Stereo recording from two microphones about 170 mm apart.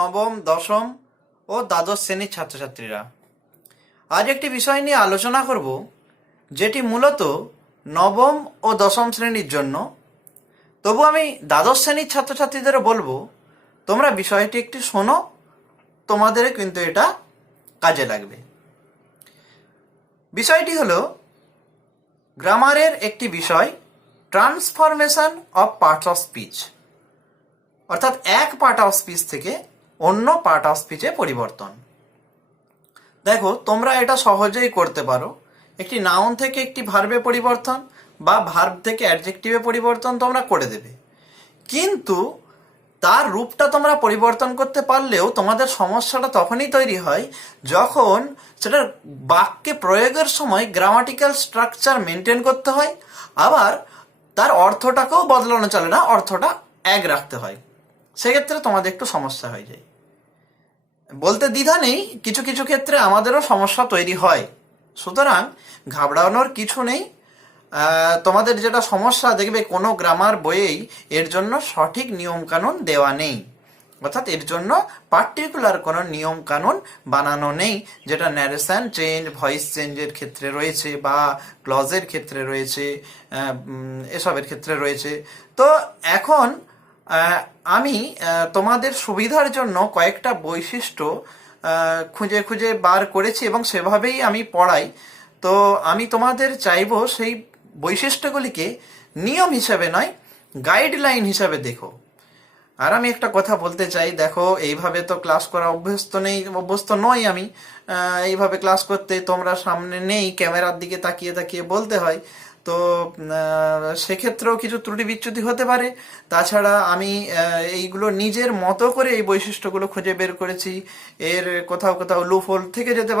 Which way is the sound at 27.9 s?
Centre (ahead or behind).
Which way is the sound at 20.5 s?
Centre (ahead or behind).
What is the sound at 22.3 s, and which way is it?
Speech, centre (ahead or behind).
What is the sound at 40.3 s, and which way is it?
Speech, 20° left (ahead or behind).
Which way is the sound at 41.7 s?
Centre (ahead or behind).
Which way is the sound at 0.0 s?
Centre (ahead or behind).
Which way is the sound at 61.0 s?
Centre (ahead or behind).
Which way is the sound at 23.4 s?
15° left (ahead or behind).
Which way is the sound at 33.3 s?
Centre (ahead or behind).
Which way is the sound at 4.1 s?
Centre (ahead or behind).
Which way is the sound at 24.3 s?
Centre (ahead or behind).